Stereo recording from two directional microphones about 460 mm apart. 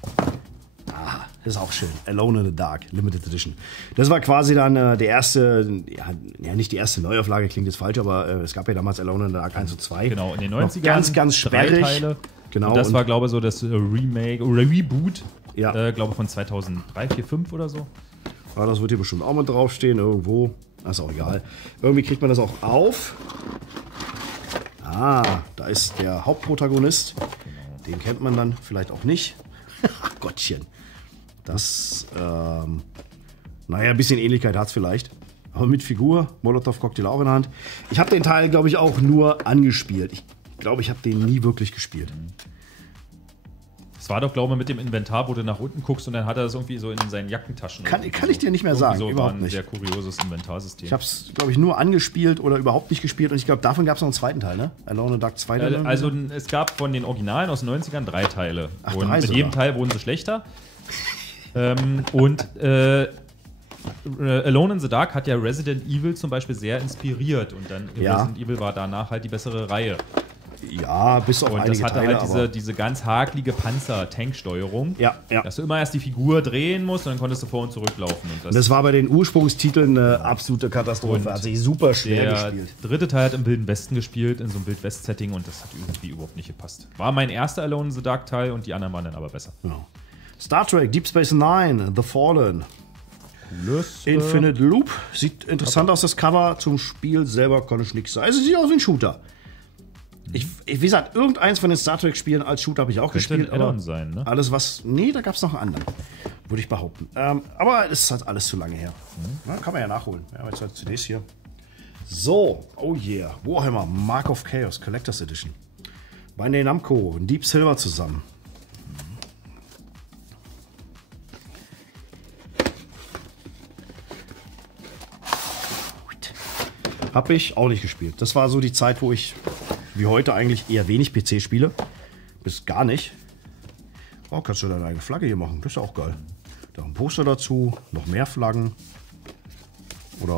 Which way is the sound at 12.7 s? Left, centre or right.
Centre.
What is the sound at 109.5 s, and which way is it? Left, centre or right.
Speech, right.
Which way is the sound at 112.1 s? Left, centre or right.
Right.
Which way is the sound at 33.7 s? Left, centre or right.
Right.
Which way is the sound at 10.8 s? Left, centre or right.
Right.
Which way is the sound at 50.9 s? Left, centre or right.
Right.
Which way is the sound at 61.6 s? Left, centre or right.
Centre.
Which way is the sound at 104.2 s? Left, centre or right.
Right.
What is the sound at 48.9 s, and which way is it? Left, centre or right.
Speech, centre.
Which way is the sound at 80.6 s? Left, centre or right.
Centre.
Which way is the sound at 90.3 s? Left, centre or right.
Right.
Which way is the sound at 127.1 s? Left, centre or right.
Right.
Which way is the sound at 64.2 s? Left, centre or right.
Centre.